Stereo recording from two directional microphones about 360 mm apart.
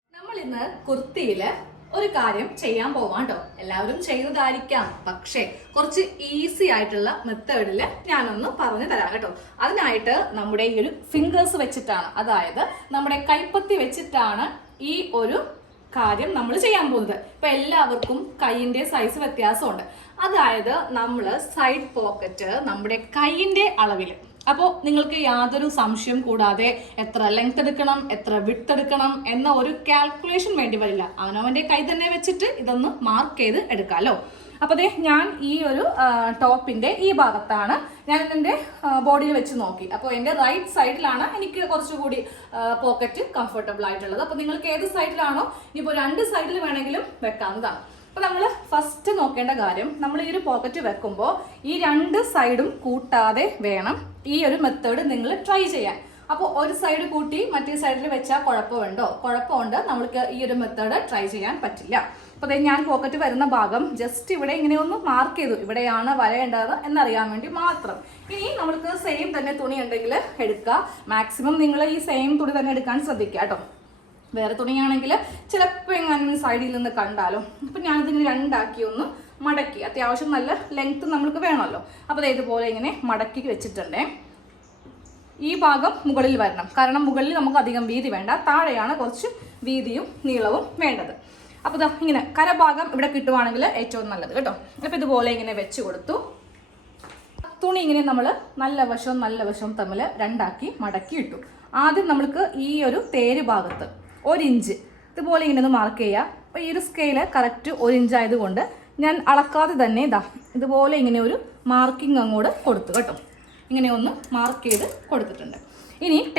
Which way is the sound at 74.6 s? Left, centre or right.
Centre.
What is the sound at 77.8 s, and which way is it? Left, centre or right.
A woman's voice, centre.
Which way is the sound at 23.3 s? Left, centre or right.
Centre.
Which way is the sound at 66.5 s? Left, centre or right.
Centre.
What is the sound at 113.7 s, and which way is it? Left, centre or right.
A woman's voice, centre.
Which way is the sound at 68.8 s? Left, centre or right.
Centre.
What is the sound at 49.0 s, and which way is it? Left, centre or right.
A woman's voice, centre.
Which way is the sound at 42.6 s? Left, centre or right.
Centre.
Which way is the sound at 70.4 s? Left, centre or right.
Centre.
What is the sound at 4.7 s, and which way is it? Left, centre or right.
A woman's voice, right.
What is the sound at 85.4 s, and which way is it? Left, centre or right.
A woman's voice, centre.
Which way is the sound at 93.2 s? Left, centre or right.
Centre.